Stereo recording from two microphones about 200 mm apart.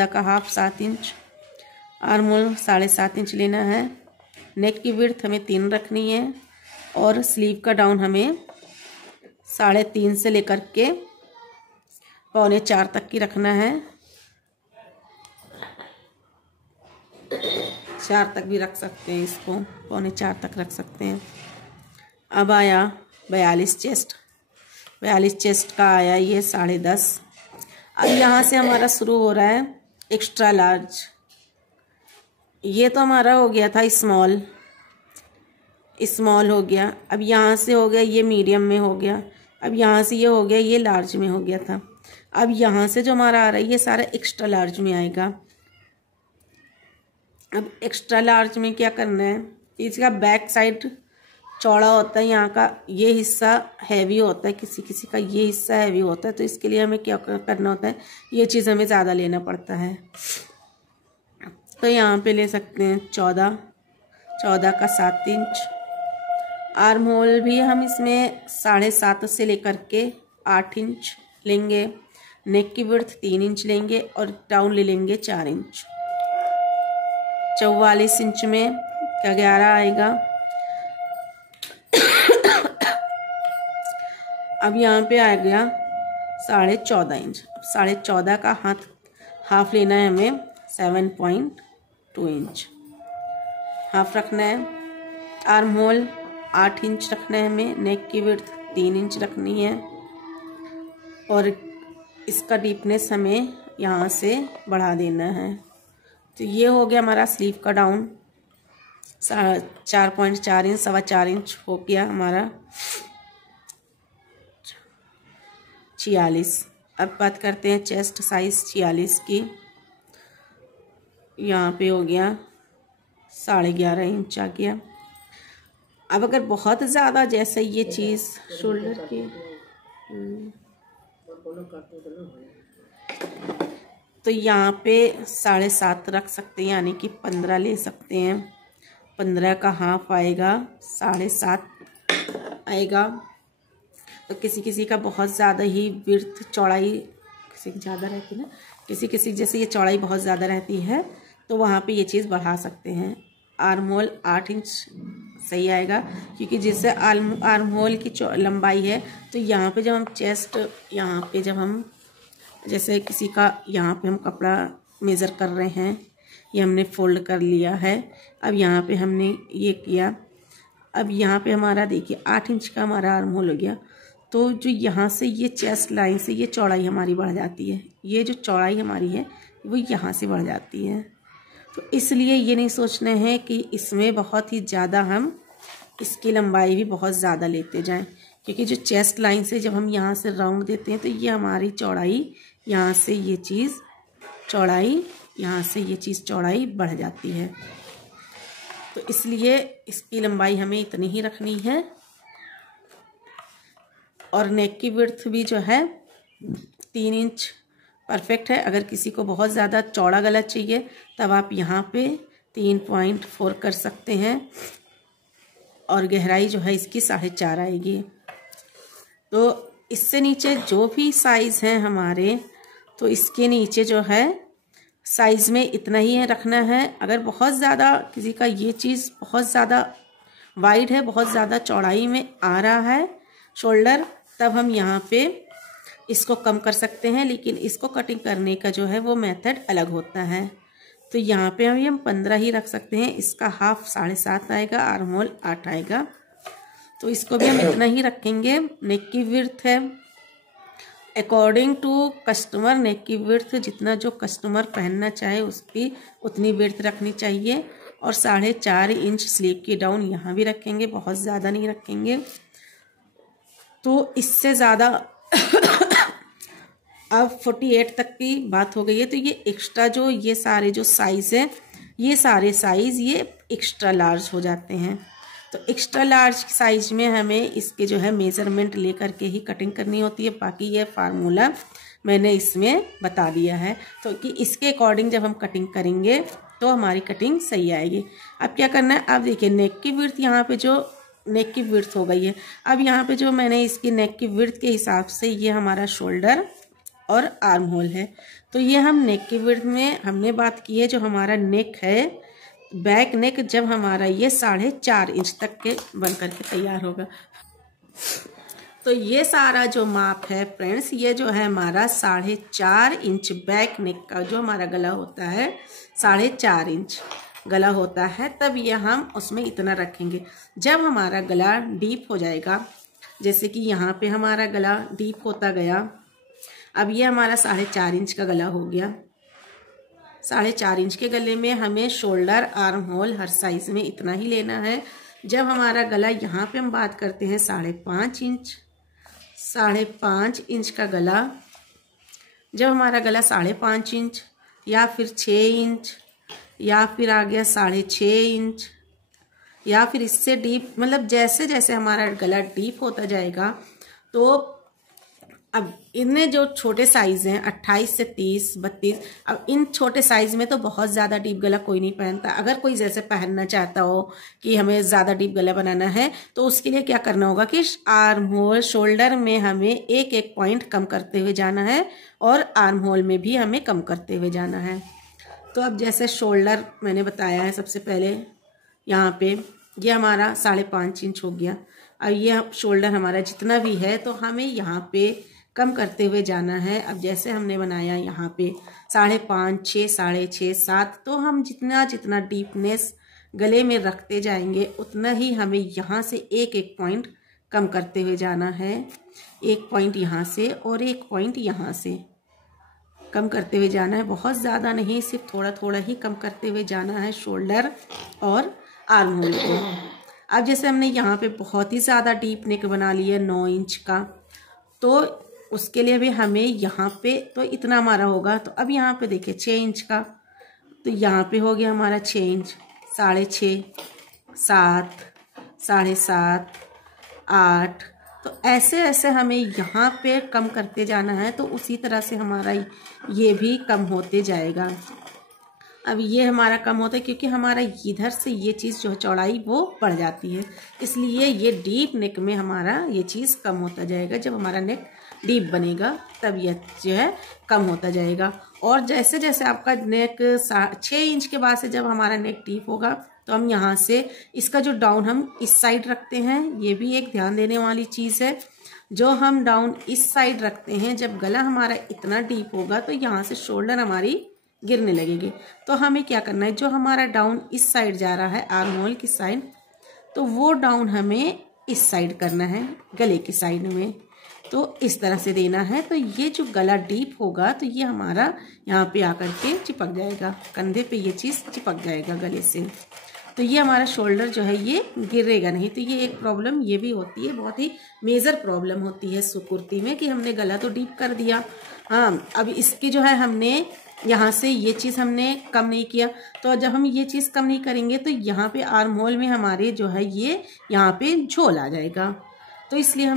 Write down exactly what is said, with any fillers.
का हाफ सात इंच, आर्मोल साढ़े सात इंच लेना है। नेक की विड्थ हमें तीन रखनी है और स्लीव का डाउन हमें साढ़े तीन से लेकर के पौने चार तक की रखना है। चार तक भी रख सकते हैं, इसको पौने चार तक रख सकते हैं। अब आया बयालीस चेस्ट, बयालीस चेस्ट का आया ये साढ़े दस। अब यहाँ से हमारा शुरू हो रहा है एक्स्ट्रा लार्ज। ये तो हमारा हो गया था स्मॉल, स्मॉल हो गया। अब यहाँ से हो गया ये मीडियम में हो गया। अब यहाँ से ये हो गया ये लार्ज में हो गया था। अब यहाँ से जो हमारा आ रहा है ये सारा एक्स्ट्रा लार्ज में आएगा। अब एक्स्ट्रा लार्ज में क्या करना है, इसका बैक साइड चौड़ा होता है, यहाँ का ये हिस्सा हैवी होता है, किसी किसी का ये हिस्सा हैवी होता है, तो इसके लिए हमें क्या करना होता है, ये चीज़ हमें ज़्यादा लेना पड़ता है। तो यहाँ पे ले सकते हैं चौदह, चौदह का सात इंच। आर्म होल भी हम इसमें साढ़े सात से लेकर के आठ इंच लेंगे। नेक की विड्थ तीन इंच लेंगे और डाउन ले लेंगे चार इंच। चौवालीस इंच में क्या ग्यारह आएगा। अब यहाँ पे आ गया साढ़े चौदह इंच। अब साढ़े चौदह का हाथ हाफ लेना है हमें, seven point two inch half रखना है। आर्म होल आठ इंच रखना है हमें। नेक की विड्थ तीन इंच रखनी है और इसका डीपनेस हमें यहाँ से बढ़ा देना है। तो ये हो गया हमारा स्लीव का डाउन, चार पॉइंट चार इंच, सवा चार इंच हो गया हमारा। छियालीस। अब बात करते हैं चेस्ट साइज छियालीस की। यहाँ पे हो गया साढ़े ग्यारह इंच आ गया। अब अगर बहुत ज़्यादा जैसे ये चीज़ शोल्डर के, तो यहाँ पे साढ़े सात रख सकते हैं, यानी कि पंद्रह ले सकते हैं। पंद्रह का हाफ आएगा, साढ़े सात आएगा। तो किसी किसी का बहुत ज़्यादा ही विड्थ चौड़ाई किसी की ज़्यादा रहती है ना, किसी किसी जैसे ये चौड़ाई बहुत ज़्यादा रहती है, तो वहाँ पे ये चीज़ बढ़ा सकते हैं। आर्म होल आठ इंच सही आएगा, क्योंकि जिससे आर्म आर्म होल की लंबाई है, तो यहाँ पे जब हम चेस्ट, यहाँ पे जब हम जैसे किसी का यहाँ पे हम कपड़ा मेज़र कर रहे हैं, ये हमने फोल्ड कर लिया है। अब यहाँ पे हमने ये किया, अब यहाँ पे हमारा देखिए आठ इंच का हमारा आर्म होल हो गया। तो जो यहाँ से ये चेस्ट लाइन से ये चौड़ाई हमारी बढ़ जाती है, ये जो चौड़ाई हमारी है वो यहाँ से बढ़ जाती है। तो इसलिए ये नहीं सोचना है कि इसमें बहुत ही ज़्यादा हम इसकी लंबाई भी बहुत ज़्यादा लेते जाएं, क्योंकि जो चेस्ट लाइन से जब हम यहाँ से राउंड देते हैं तो ये हमारी चौड़ाई यहाँ से ये चीज़ चौड़ाई यहाँ से ये चीज़ चौड़ाई बढ़ जाती है। तो इसलिए इसकी लंबाई हमें इतनी ही रखनी है। और नेक की विड्थ भी जो है तीन इंच परफेक्ट है। अगर किसी को बहुत ज़्यादा चौड़ा गला चाहिए तब आप यहाँ पे तीन पॉइंट फोर कर सकते हैं और गहराई जो है इसकी साढ़े चार आएगी। तो इससे नीचे जो भी साइज़ हैं हमारे, तो इसके नीचे जो है साइज़ में इतना ही है रखना है। अगर बहुत ज़्यादा किसी का ये चीज़ बहुत ज़्यादा वाइड है, बहुत ज़्यादा चौड़ाई में आ रहा है शोल्डर, तब हम यहाँ पे इसको कम कर सकते हैं, लेकिन इसको कटिंग करने का जो है वो मेथड अलग होता है। तो यहाँ पे हम हम पंद्रह ही रख सकते हैं। इसका हाफ साढ़े सात आएगा, आर्म होल आठ आएगा, तो इसको भी हम इतना ही रखेंगे। नेक की विड्थ है अकॉर्डिंग टू कस्टमर, नेक की विड्थ जितना जो कस्टमर पहनना चाहे उसकी उतनी विड्थ रखनी चाहिए। और साढ़े चार इंच स्लीव की डाउन यहाँ भी रखेंगे, बहुत ज़्यादा नहीं रखेंगे। तो इससे ज़्यादा अब अड़तालीस तक की बात हो गई है। तो ये एक्स्ट्रा जो ये सारे जो साइज़ है, ये सारे साइज़ ये एक्स्ट्रा लार्ज हो जाते हैं। तो एक्स्ट्रा लार्ज साइज में हमें इसके जो है मेज़रमेंट लेकर के ही कटिंग करनी होती है। बाकी ये फार्मूला मैंने इसमें बता दिया है, तो कि इसके अकॉर्डिंग जब हम कटिंग करेंगे तो हमारी कटिंग सही आएगी। अब क्या करना है, अब देखिए नेक की विड्थ, यहाँ पे जो नेक की विड्थ हो गई है। अब यहाँ पे जो मैंने इसकी नेक की विड्थ के हिसाब से ये हमारा शोल्डर और आर्म होल है। तो ये हम नेक की विड्थ में हमने बात की है, जो हमारा नेक है बैक नेक, जब हमारा ये साढ़े चार इंच तक के बन करके तैयार होगा। तो ये सारा जो माप है फ्रेंड्स, ये जो है हमारा साढ़े चार इंच बैक नेक का जो हमारा गला होता है, साढ़े चार इंच गला होता है, तब ये हम उसमें इतना रखेंगे। जब हमारा गला डीप हो जाएगा, जैसे कि यहाँ पे हमारा गला डीप होता गया, अब ये हमारा साढ़े चार इंच का गला हो गया। साढ़े चार इंच के गले में हमें शोल्डर आर्म होल हर साइज में इतना ही लेना है। जब हमारा गला यहाँ पे हम बात करते हैं साढ़े पाँच इंच, साढ़े पाँच इंच का गला, जब हमारा गला साढ़े पाँच इंच या फिर छः इंच या फिर आ गया साढ़े छः इंच या फिर इससे डीप, मतलब जैसे जैसे हमारा गला डीप होता जाएगा, तो अब इनमें जो छोटे साइज़ हैं अट्ठाईस से तीस, बत्तीस, अब इन छोटे साइज़ में तो बहुत ज़्यादा डीप गला कोई नहीं पहनता। अगर कोई जैसे पहनना चाहता हो कि हमें ज़्यादा डीप गला बनाना है, तो उसके लिए क्या करना होगा कि आर्म होल शोल्डर में हमें एक एक पॉइंट कम करते हुए जाना है और आर्म होल में भी हमें कम करते हुए जाना है। तो अब जैसे शोल्डर मैंने बताया है, सबसे पहले यहाँ पे ये हमारा साढ़े पाँच इंच हो गया। अब ये शोल्डर हमारा जितना भी है, तो हमें यहाँ पे कम करते हुए जाना है। अब जैसे हमने बनाया यहाँ पे साढ़े पाँच, छः, साढ़े छः, सात, तो हम जितना जितना डीपनेस गले में रखते जाएंगे उतना ही हमें यहाँ से एक एक पॉइंट कम करते हुए जाना है। एक पॉइंट यहाँ से और एक पॉइंट यहाँ से कम करते हुए जाना है। बहुत ज़्यादा नहीं, सिर्फ थोड़ा थोड़ा ही कम करते हुए जाना है शोल्डर और आर्म होल को। अब जैसे हमने यहाँ पे बहुत ही ज़्यादा डीप नेक बना लिया नौ इंच का, तो उसके लिए भी हमें यहाँ पे तो इतना हमारा होगा। तो अब यहाँ पे देखिए छः इंच का, तो यहाँ पे हो गया हमारा छः इंच, साढ़े छः, सात, साढ़े सात, आठ, तो ऐसे ऐसे हमें यहाँ पे कम करते जाना है। तो उसी तरह से हमारा ये भी कम होते जाएगा। अब ये हमारा कम होता है क्योंकि हमारा इधर से ये चीज़ जो है चौड़ाई वो बढ़ जाती है, इसलिए ये डीप नेक में हमारा ये चीज़ कम होता जाएगा। जब हमारा नेक डीप बनेगा तब यह जो है कम होता जाएगा। और जैसे जैसे आपका नेक छः इंच के बाद से जब हमारा नेक डीप होगा, तो हम यहाँ से इसका जो डाउन हम इस साइड रखते हैं, ये भी एक ध्यान देने वाली चीज़ है। जो हम डाउन इस साइड रखते हैं, जब गला हमारा इतना डीप होगा तो यहाँ से शोल्डर हमारी गिरने लगेगी। तो हमें क्या करना है, जो हमारा डाउन इस साइड जा रहा है आर्म होल की साइड, तो वो डाउन हमें इस साइड करना है गले की साइड में। तो इस तरह से देना है। तो ये जो गला डीप होगा तो ये हमारा यहाँ पे आकर के चिपक जाएगा, कंधे पे ये चीज़ चिपक जाएगा गले से। तो ये हमारा शोल्डर जो है ये गिरेगा नहीं। तो ये एक प्रॉब्लम ये भी होती है, बहुत ही मेजर प्रॉब्लम होती है सुकुर्ती में, कि हमने गला तो डीप कर दिया, हाँ, अब इसकी जो है हमने यहाँ से ये चीज़ हमने कम नहीं किया। तो जब हम ये चीज़ कम नहीं करेंगे तो यहाँ पे आर्म होल में हमारे जो है ये यहाँ पे झोल आ जाएगा। तो इसलिए हम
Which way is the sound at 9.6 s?
50° left (ahead or behind).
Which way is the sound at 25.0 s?
55° left (ahead or behind).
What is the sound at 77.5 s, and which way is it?
Speech, 55° left (ahead or behind).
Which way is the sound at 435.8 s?
55° left (ahead or behind).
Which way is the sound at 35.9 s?
55° left (ahead or behind).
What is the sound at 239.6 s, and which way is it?
Speech, 60° left (ahead or behind).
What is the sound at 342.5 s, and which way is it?
A woman's voice, 60° left (ahead or behind).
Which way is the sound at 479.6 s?
55° left (ahead or behind).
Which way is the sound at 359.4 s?
60° left (ahead or behind).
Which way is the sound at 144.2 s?
55° left (ahead or behind).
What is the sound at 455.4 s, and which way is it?
A woman's voice, 55° left (ahead or behind).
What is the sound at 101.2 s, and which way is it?
A woman's voice, 55° left (ahead or behind).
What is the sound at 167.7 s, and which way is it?
A woman's voice, 55° left (ahead or behind).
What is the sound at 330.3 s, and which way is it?
A woman's voice, 60° left (ahead or behind).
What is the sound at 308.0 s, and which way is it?
Snort, 45° left (ahead or behind).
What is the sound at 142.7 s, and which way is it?
A woman's voice, 60° left (ahead or behind).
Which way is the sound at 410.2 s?
55° left (ahead or behind).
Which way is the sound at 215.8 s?
55° left (ahead or behind).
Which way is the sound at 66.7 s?
55° left (ahead or behind).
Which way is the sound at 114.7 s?
55° left (ahead or behind).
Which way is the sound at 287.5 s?
55° left (ahead or behind).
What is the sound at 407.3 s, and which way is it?
A woman's voice, 55° left (ahead or behind).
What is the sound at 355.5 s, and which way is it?
A woman's voice, 60° left (ahead or behind).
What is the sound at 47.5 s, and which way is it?
Speech, 55° left (ahead or behind).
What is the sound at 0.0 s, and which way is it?
A woman's voice, 55° left (ahead or behind).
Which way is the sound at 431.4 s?
55° left (ahead or behind).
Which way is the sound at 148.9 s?
60° left (ahead or behind).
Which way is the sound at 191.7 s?
55° left (ahead or behind).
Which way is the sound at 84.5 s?
55° left (ahead or behind).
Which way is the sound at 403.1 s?
55° left (ahead or behind).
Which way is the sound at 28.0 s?
55° left (ahead or behind).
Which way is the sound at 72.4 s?
55° left (ahead or behind).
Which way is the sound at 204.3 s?
60° left (ahead or behind).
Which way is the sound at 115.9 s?
55° left (ahead or behind).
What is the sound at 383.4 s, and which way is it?
Speech, 60° left (ahead or behind).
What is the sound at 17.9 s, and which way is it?
Speech, 55° left (ahead or behind).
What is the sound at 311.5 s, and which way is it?
A woman's voice, 60° left (ahead or behind).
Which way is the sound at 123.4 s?
55° left (ahead or behind).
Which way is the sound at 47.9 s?
55° left (ahead or behind).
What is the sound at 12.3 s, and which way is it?
A woman's voice, 50° left (ahead or behind).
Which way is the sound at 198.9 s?
60° left (ahead or behind).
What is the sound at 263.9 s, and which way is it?
Speech, 55° left (ahead or behind).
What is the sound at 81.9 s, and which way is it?
Cough, 45° left (ahead or behind).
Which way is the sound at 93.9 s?
55° left (ahead or behind).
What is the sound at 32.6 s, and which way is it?
A woman's voice, 60° left (ahead or behind).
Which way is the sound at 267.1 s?
55° left (ahead or behind).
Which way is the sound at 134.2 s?
55° left (ahead or behind).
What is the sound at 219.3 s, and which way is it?
A woman's voice, 60° left (ahead or behind).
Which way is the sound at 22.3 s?
55° left (ahead or behind).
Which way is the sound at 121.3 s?
55° left (ahead or behind).